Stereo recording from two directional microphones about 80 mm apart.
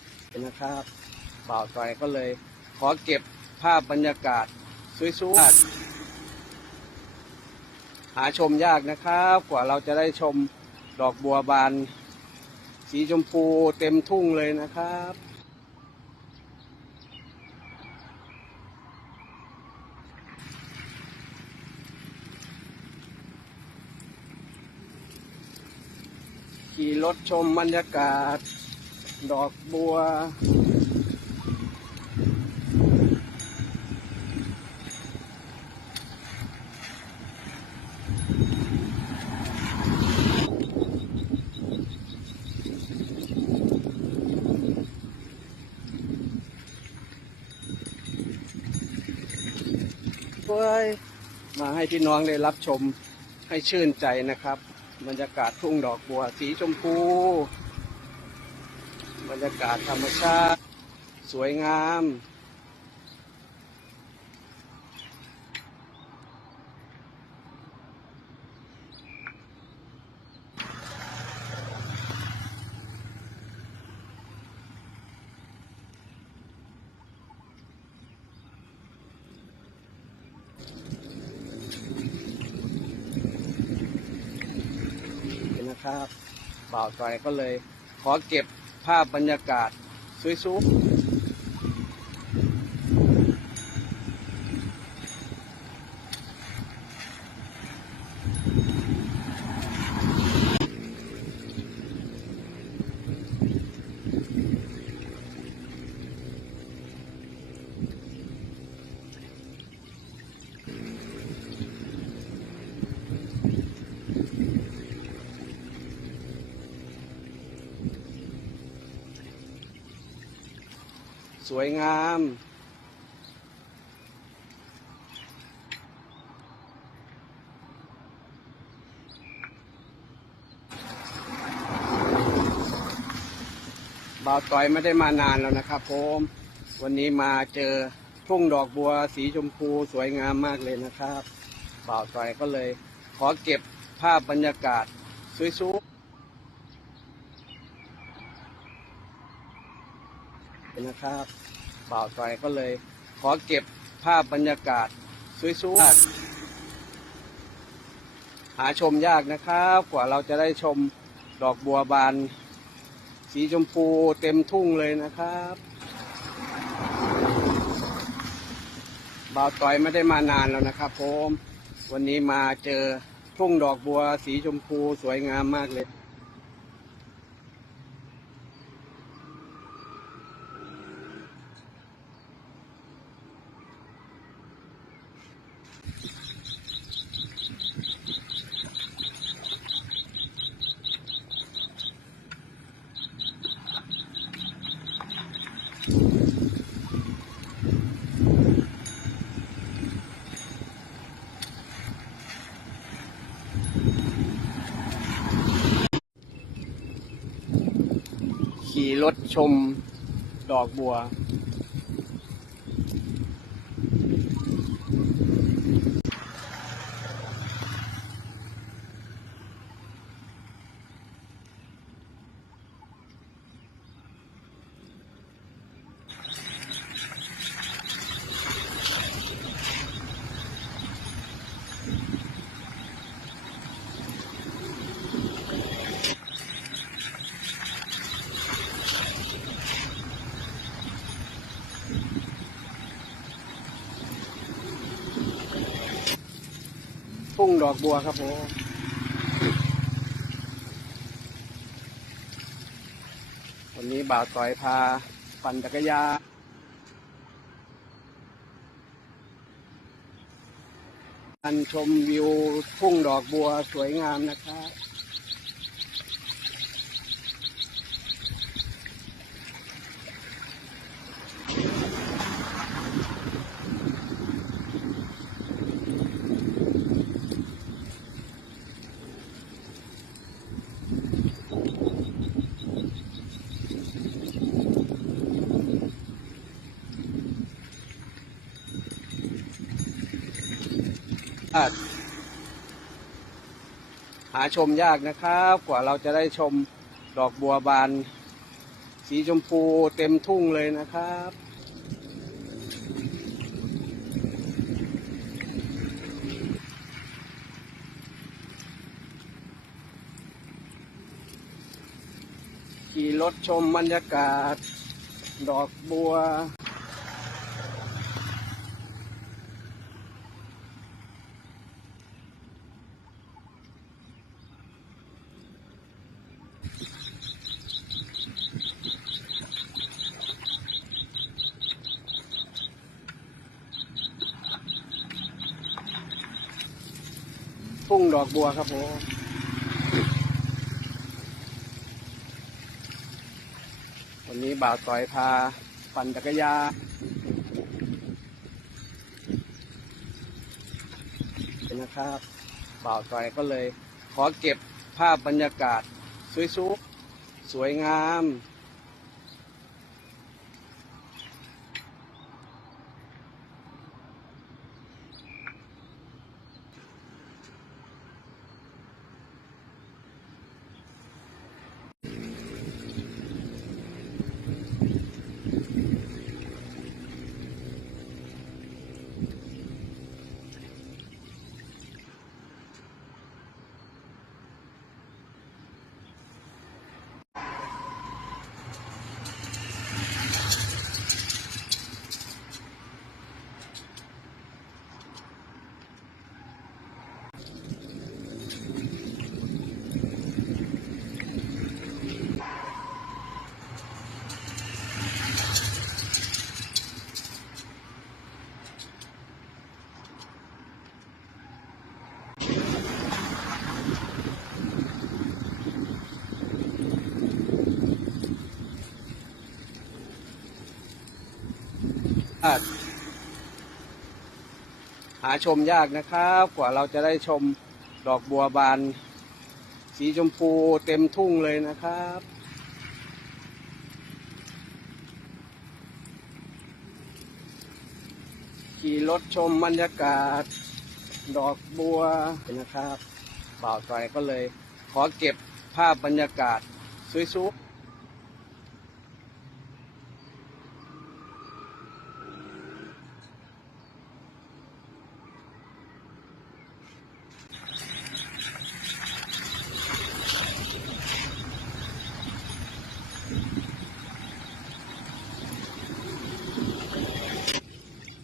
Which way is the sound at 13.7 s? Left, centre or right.
Centre.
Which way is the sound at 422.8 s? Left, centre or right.
Left.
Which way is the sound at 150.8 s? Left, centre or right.
Left.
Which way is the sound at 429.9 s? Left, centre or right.
Centre.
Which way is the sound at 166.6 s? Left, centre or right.
Centre.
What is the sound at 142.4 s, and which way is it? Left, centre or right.
Speech, left.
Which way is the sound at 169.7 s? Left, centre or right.
Left.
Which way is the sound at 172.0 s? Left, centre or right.
Left.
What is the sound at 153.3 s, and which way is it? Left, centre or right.
Speech, centre.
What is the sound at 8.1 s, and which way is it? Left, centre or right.
Speech, centre.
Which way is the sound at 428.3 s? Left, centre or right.
Centre.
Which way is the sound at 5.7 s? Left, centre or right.
Left.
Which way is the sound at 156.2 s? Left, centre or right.
Left.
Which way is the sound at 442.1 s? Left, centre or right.
Left.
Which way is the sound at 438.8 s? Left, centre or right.
Left.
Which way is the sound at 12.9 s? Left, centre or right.
Centre.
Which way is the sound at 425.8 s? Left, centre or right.
Centre.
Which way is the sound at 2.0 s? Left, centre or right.
Left.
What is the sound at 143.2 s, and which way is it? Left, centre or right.
Speech, centre.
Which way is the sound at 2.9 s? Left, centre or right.
Centre.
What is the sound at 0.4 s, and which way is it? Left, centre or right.
Speech, centre.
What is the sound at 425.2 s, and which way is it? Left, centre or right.
Speech, centre.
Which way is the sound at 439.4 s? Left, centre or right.
Left.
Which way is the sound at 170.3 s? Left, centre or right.
Centre.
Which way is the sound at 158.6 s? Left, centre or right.
Centre.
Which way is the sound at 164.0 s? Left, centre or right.
Centre.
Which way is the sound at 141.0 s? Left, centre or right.
Left.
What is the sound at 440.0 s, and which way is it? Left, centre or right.
Speech, left.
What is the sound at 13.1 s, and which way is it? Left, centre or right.
Speech, centre.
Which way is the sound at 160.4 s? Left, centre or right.
Centre.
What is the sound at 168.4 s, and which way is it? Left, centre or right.
Vehicle, centre.